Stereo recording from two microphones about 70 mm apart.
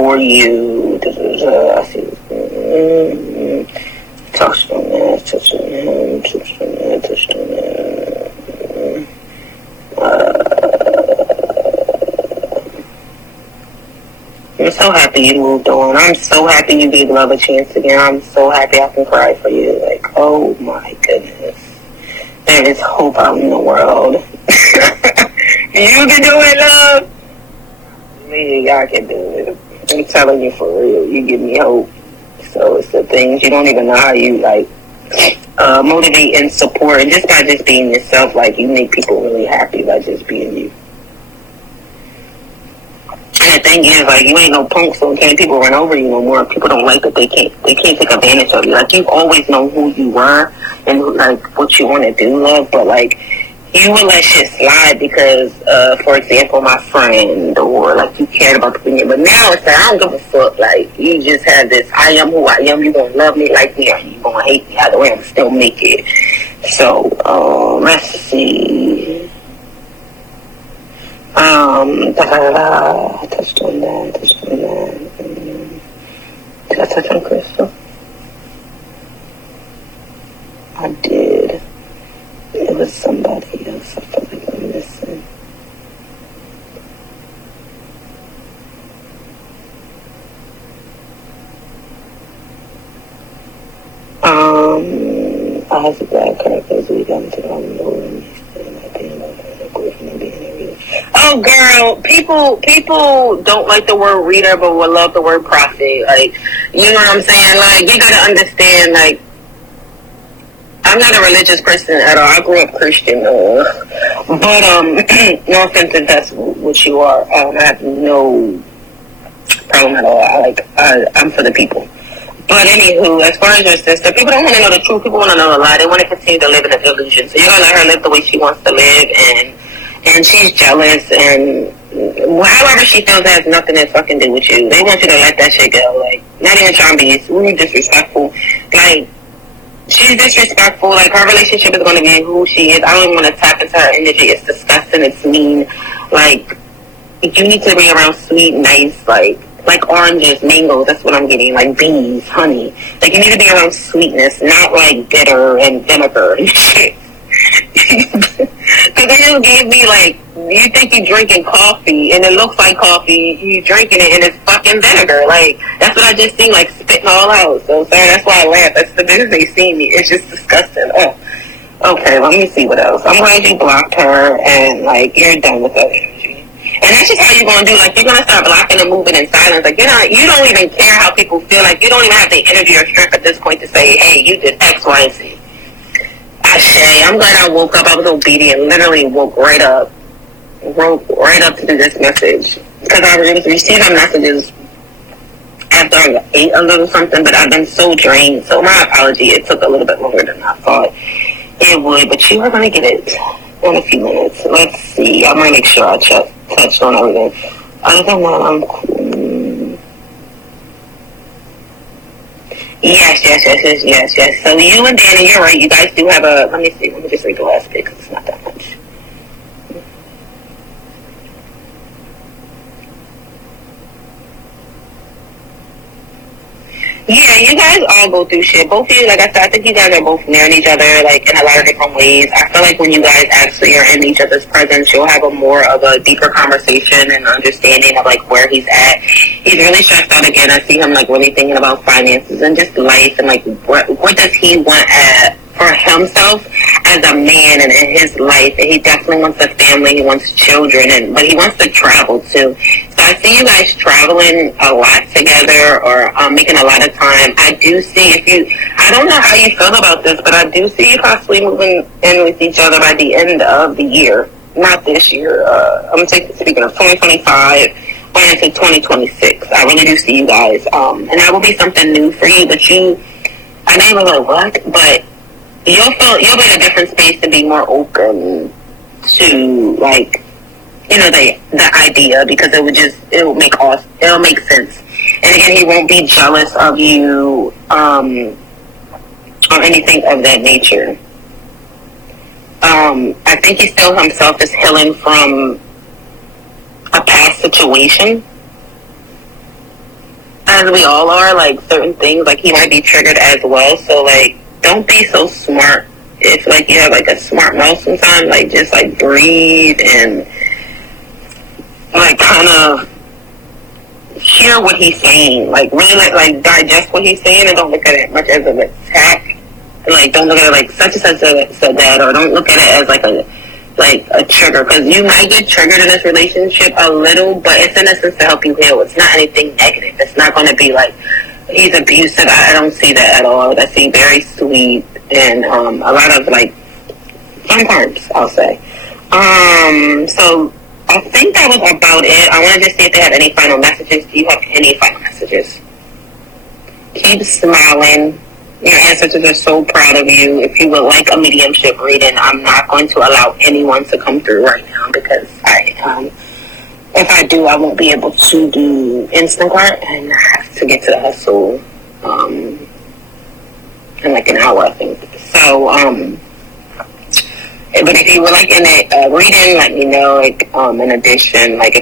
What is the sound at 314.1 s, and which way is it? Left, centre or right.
Speech, right.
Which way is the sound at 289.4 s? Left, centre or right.
Right.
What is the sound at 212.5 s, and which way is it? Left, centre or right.
Speech, right.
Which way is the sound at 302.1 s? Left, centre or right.
Right.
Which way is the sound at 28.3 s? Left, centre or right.
Right.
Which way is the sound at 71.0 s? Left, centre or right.
Right.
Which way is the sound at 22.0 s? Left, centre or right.
Right.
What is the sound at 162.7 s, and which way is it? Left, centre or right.
A woman's voice, right.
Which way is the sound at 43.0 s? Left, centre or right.
Right.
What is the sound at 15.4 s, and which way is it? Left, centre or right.
Speech, right.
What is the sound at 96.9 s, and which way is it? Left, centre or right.
A man's voice, right.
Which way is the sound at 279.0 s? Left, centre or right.
Right.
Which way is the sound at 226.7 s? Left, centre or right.
Right.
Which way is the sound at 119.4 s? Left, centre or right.
Right.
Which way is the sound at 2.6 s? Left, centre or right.
Right.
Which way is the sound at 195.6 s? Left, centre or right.
Right.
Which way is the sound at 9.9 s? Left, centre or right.
Right.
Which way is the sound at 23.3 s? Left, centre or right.
Right.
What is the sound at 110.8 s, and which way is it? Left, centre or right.
A man's voice, right.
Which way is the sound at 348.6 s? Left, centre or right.
Right.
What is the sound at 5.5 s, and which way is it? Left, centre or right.
Bird, right.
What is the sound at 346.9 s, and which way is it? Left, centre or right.
Speech, right.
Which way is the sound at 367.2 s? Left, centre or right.
Right.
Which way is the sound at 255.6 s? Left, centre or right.
Right.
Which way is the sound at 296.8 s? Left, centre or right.
Right.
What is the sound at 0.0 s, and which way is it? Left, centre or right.
Speech, right.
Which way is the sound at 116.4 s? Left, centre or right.
Right.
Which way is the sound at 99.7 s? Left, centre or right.
Right.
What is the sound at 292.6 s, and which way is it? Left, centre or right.
Speech, right.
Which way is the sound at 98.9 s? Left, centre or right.
Right.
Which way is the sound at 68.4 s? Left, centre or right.
Right.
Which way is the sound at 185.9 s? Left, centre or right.
Right.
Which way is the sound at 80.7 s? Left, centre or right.
Right.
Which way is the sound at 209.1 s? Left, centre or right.
Right.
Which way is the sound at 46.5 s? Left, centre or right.
Right.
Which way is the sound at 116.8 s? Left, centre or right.
Right.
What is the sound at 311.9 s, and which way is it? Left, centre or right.
Speech, right.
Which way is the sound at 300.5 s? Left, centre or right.
Right.